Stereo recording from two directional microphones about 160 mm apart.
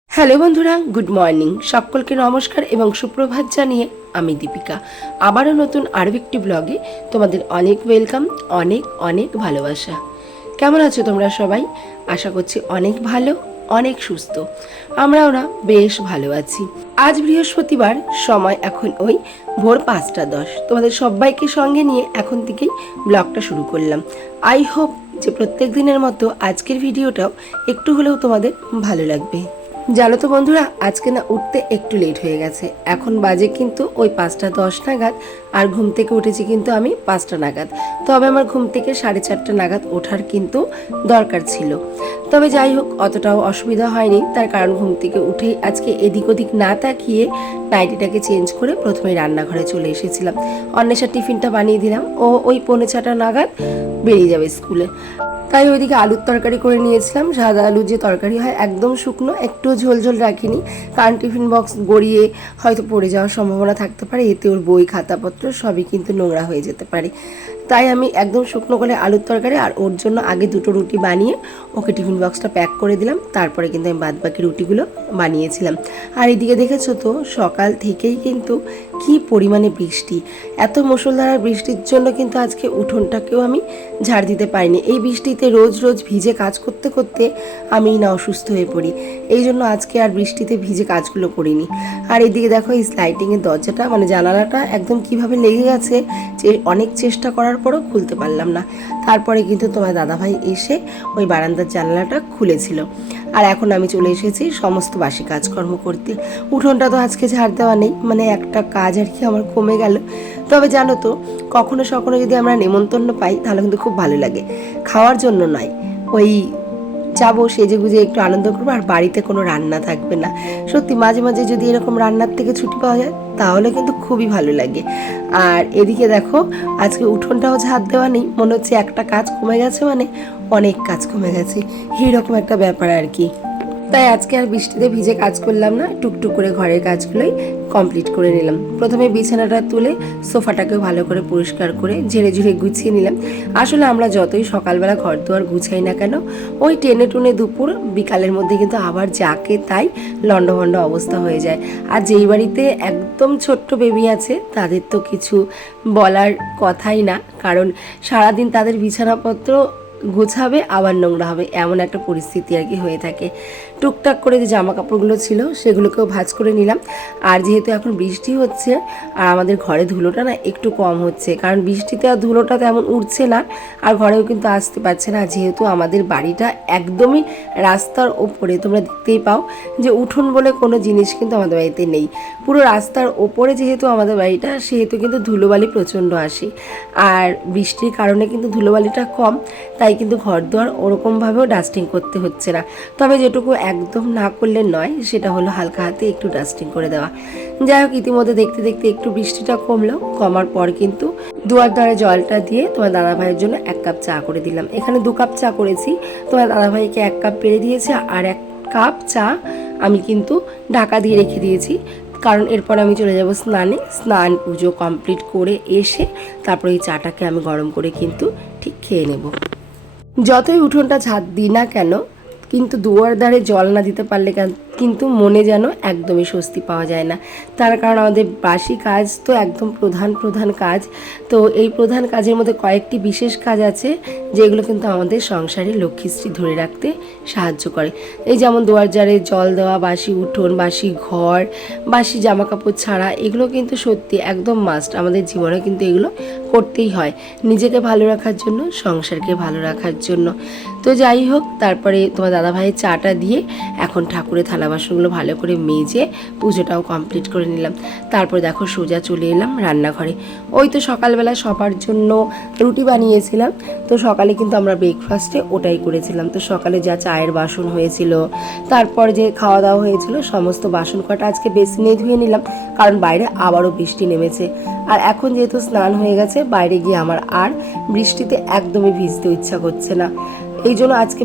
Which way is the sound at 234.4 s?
10° right (ahead or behind).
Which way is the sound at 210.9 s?
10° right (ahead or behind).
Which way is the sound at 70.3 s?
15° right (ahead or behind).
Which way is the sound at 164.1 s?
10° right (ahead or behind).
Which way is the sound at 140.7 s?
20° right (ahead or behind).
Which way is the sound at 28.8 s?
25° right (ahead or behind).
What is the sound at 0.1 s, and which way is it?
A woman's voice, 15° right (ahead or behind).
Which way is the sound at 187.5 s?
15° right (ahead or behind).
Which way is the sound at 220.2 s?
20° right (ahead or behind).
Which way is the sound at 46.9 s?
10° right (ahead or behind).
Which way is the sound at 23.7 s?
10° right (ahead or behind).